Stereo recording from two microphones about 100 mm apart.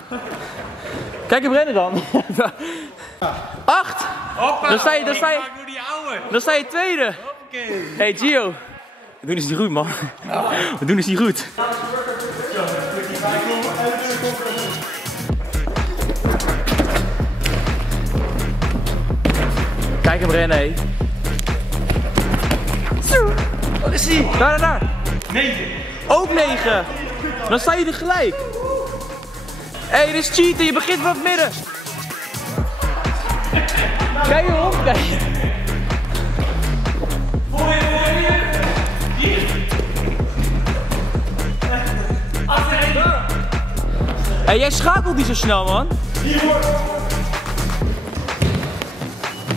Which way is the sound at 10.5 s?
5° left (ahead or behind).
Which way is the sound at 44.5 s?
Centre (ahead or behind).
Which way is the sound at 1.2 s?
Centre (ahead or behind).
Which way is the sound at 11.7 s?
Centre (ahead or behind).